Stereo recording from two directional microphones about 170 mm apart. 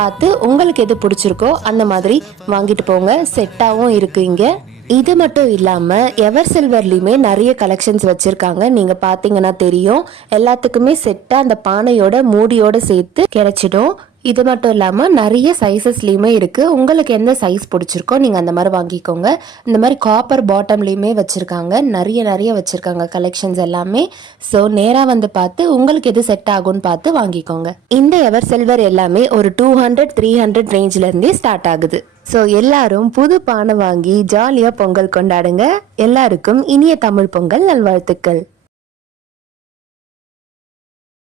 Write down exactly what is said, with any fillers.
பார்த்து உங்களுக்கு எது பிடிச்சிருக்கோ அந்த மாதிரி வாங்கிட்டு போங்க. செட்டாகவும் இருக்கு இங்க. இது மட்டும் இல்லாமல் எவர் சில்வர்லையுமே நிறைய கலெக்ஷன்ஸ் வச்சுருக்காங்க. நீங்கள் பார்த்தீங்கன்னா தெரியும், எல்லாத்துக்குமே செட்டாக அந்த பானையோட மூடியோட சேர்த்து கிடைச்சிடும். இது மட்டும் இல்லாமல் நிறைய சைஸஸ்லேயுமே இருக்குது. உங்களுக்கு எந்த சைஸ் பிடிச்சிருக்கோ நீங்கள் அந்த மாதிரி வாங்கிக்கோங்க. இந்த மாதிரி காப்பர் பாட்டம்லேயுமே வச்சுருக்காங்க. நிறைய நிறைய வச்சுருக்காங்க கலெக்ஷன்ஸ் எல்லாமே. ஸோ நேராக வந்து பார்த்து உங்களுக்கு எது செட் ஆகும்னு பார்த்து வாங்கிக்கோங்க. இந்த எவர் சில்வர் எல்லாமே ஒரு two hundred three hundred ரேஞ்சிலேருந்தே start ஆகுது. ஸோ எல்லாரும் புது பானை வாங்கி ஜாலியாக பொங்கல் கொண்டாடுங்க. எல்லாருக்கும் இனிய தமிழ் பொங்கல் நல்வாழ்த்துக்கள்.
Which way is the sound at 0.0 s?
35° right (ahead or behind).